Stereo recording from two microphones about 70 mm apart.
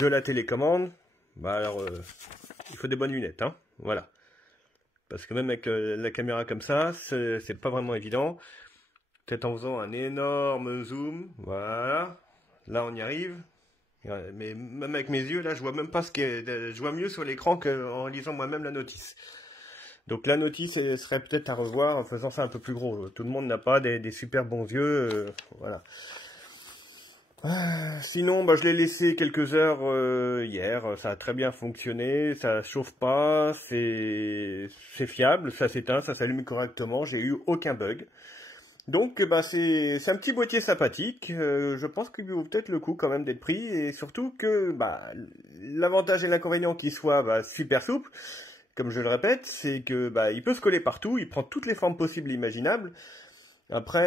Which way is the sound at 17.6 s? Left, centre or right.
Left.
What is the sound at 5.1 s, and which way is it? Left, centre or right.
Speech, left.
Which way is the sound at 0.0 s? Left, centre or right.
Left.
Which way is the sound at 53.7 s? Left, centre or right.
Left.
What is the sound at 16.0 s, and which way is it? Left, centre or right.
Speech, left.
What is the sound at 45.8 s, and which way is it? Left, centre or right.
A man's voice, left.